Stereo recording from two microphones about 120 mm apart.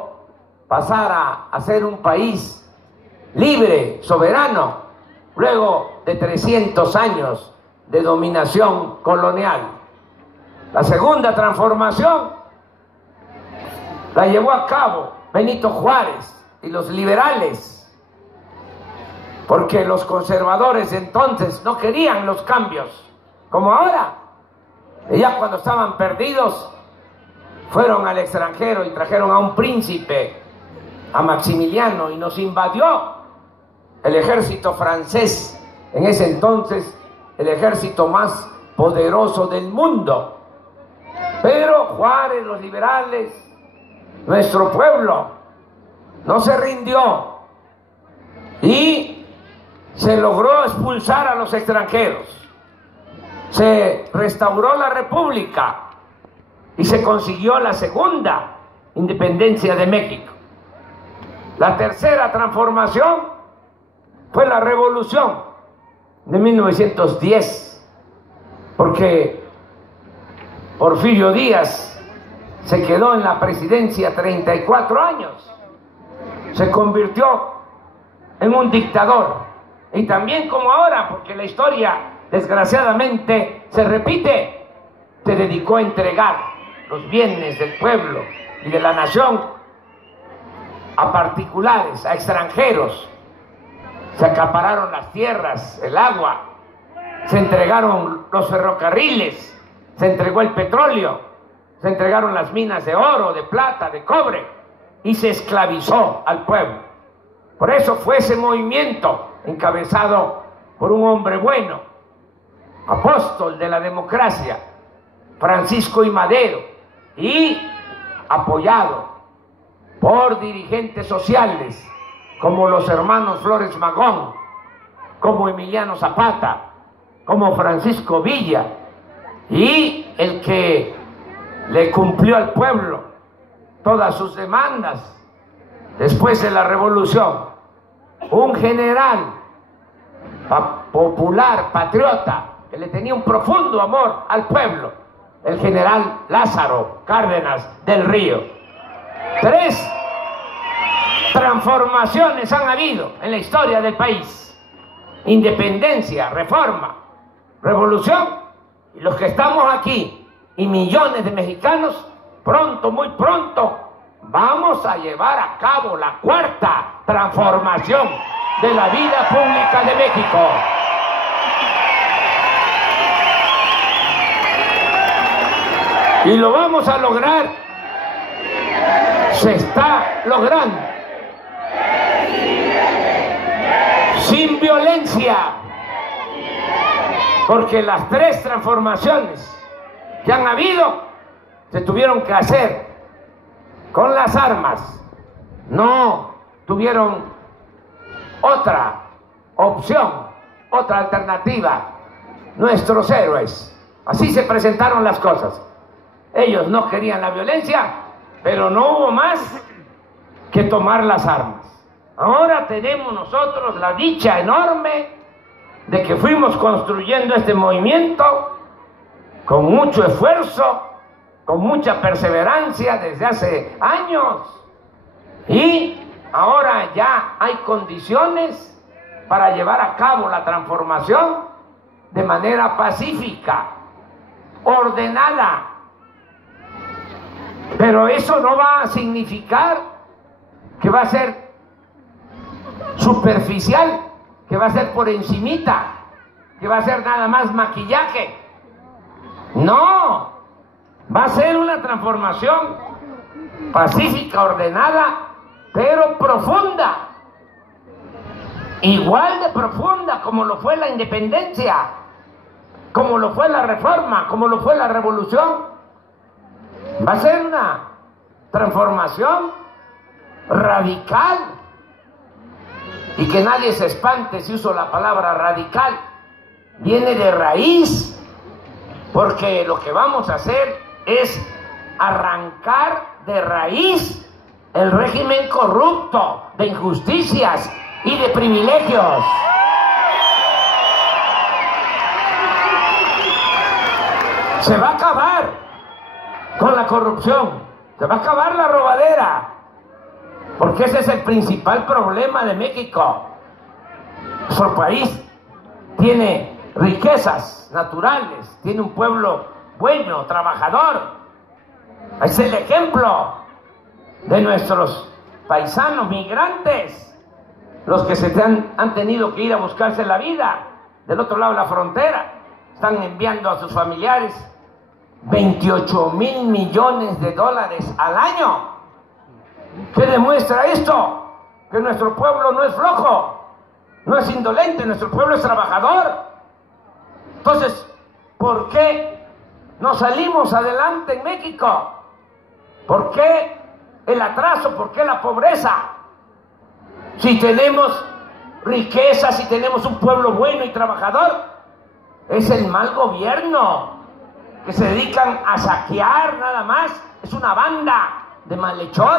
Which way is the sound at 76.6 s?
20° right (ahead or behind).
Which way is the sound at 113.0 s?
15° right (ahead or behind).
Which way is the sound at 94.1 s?
5° right (ahead or behind).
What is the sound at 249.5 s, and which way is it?
A man's voice, 20° right (ahead or behind).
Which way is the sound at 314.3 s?
25° right (ahead or behind).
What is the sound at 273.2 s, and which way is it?
Speech, 25° right (ahead or behind).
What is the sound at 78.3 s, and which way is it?
A man's voice, 20° right (ahead or behind).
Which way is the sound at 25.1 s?
15° right (ahead or behind).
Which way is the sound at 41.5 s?
25° right (ahead or behind).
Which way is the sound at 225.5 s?
20° right (ahead or behind).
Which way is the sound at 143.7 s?
20° right (ahead or behind).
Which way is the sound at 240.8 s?
20° right (ahead or behind).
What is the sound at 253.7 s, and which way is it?
A man's voice, 15° right (ahead or behind).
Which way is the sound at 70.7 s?
10° right (ahead or behind).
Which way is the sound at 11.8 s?
Centre (ahead or behind).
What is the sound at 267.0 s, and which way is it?
Speech, 25° right (ahead or behind).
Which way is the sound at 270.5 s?
20° right (ahead or behind).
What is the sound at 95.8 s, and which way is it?
A man's voice, 10° right (ahead or behind).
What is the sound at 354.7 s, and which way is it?
Speech, 25° right (ahead or behind).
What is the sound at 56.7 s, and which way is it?
A man's voice, 20° right (ahead or behind).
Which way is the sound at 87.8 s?
15° right (ahead or behind).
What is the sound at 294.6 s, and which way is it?
A man's voice, 20° right (ahead or behind).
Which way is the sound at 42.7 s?
20° right (ahead or behind).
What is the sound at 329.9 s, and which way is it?
A man's voice, 25° right (ahead or behind).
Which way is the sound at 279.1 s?
20° right (ahead or behind).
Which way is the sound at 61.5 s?
15° right (ahead or behind).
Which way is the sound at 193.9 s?
20° right (ahead or behind).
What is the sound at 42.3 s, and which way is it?
A man's voice, 5° right (ahead or behind).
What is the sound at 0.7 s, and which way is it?
A man's voice, 15° right (ahead or behind).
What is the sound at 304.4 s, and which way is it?
A man's voice, 25° right (ahead or behind).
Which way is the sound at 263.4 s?
20° right (ahead or behind).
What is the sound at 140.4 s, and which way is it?
A man's voice, 20° right (ahead or behind).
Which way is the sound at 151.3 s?
25° right (ahead or behind).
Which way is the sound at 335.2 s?
25° right (ahead or behind).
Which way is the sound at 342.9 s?
25° right (ahead or behind).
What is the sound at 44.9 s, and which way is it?
A man's voice, 20° right (ahead or behind).